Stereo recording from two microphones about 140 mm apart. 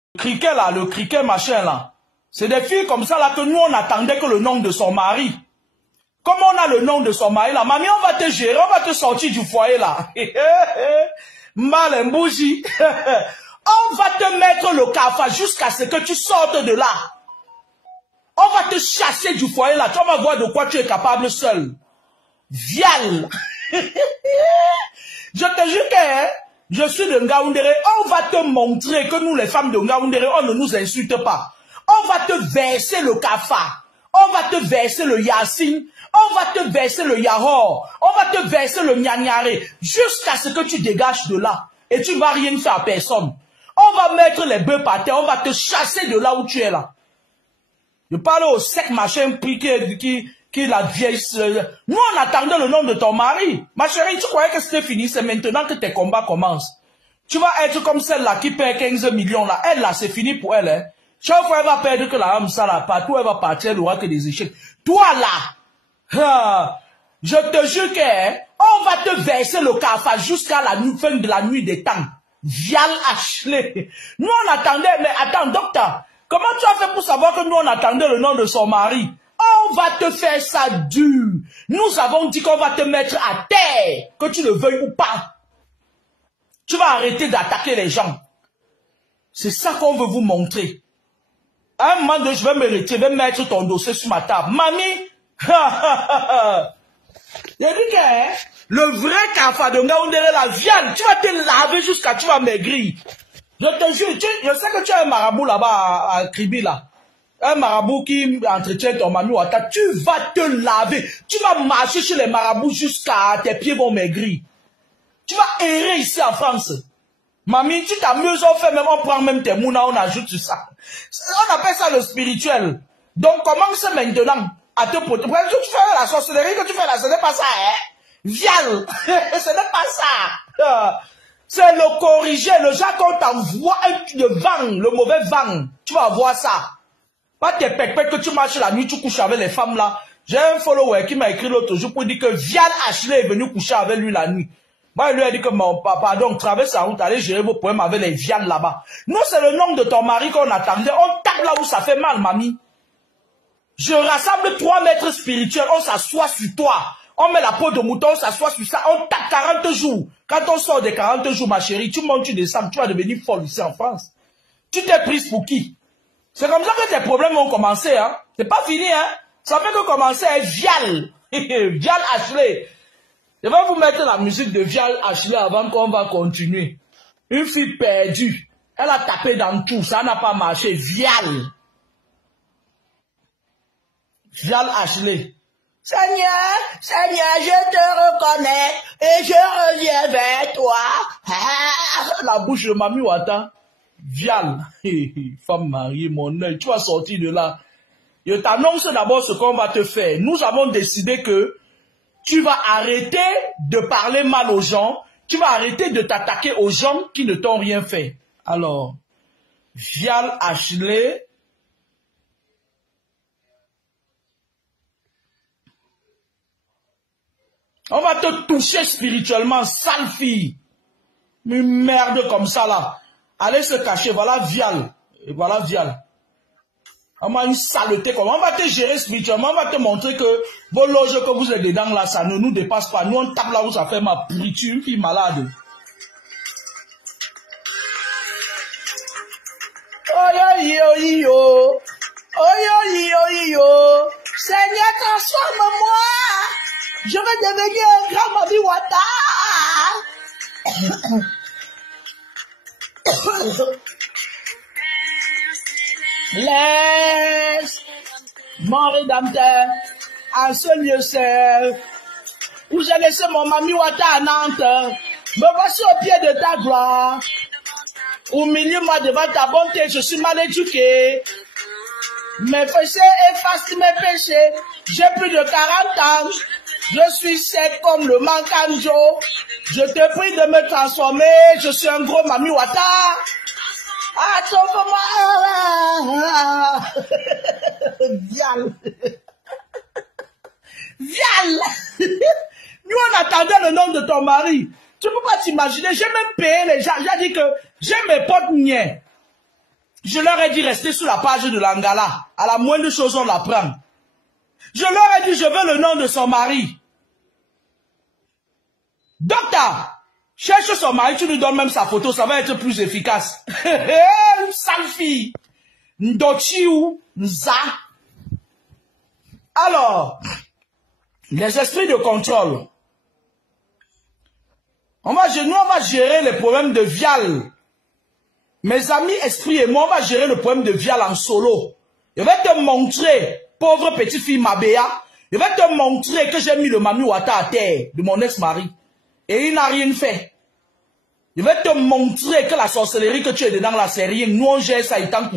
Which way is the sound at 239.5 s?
15° right (ahead or behind).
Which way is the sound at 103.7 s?
40° right (ahead or behind).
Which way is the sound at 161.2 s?
Centre (ahead or behind).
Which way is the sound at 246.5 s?
20° right (ahead or behind).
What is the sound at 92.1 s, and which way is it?
A man's voice, centre (ahead or behind).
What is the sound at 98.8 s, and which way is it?
A man's voice, 25° left (ahead or behind).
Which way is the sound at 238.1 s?
15° right (ahead or behind).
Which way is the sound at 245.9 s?
Centre (ahead or behind).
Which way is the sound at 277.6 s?
10° right (ahead or behind).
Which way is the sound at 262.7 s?
10° right (ahead or behind).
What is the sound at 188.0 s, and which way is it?
Speech, centre (ahead or behind).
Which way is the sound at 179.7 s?
20° right (ahead or behind).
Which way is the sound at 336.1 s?
Centre (ahead or behind).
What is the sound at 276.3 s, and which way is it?
Music, 40° right (ahead or behind).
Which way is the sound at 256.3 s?
10° right (ahead or behind).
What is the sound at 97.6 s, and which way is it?
Speech, 55° right (ahead or behind).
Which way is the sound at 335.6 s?
15° left (ahead or behind).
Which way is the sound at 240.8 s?
Centre (ahead or behind).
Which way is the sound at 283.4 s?
35° right (ahead or behind).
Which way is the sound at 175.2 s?
35° right (ahead or behind).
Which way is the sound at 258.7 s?
10° right (ahead or behind).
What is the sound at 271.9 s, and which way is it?
Music, 40° right (ahead or behind).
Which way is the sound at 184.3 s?
25° right (ahead or behind).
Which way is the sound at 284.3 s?
10° right (ahead or behind).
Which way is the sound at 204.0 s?
35° right (ahead or behind).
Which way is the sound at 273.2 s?
10° right (ahead or behind).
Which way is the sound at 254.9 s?
20° right (ahead or behind).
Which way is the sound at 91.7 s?
Centre (ahead or behind).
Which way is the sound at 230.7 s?
25° right (ahead or behind).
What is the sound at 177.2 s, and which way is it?
Speech, 25° right (ahead or behind).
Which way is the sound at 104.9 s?
Centre (ahead or behind).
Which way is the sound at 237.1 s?
35° right (ahead or behind).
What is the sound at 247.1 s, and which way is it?
Speech, centre (ahead or behind).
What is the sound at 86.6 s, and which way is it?
Speech, centre (ahead or behind).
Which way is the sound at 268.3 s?
10° right (ahead or behind).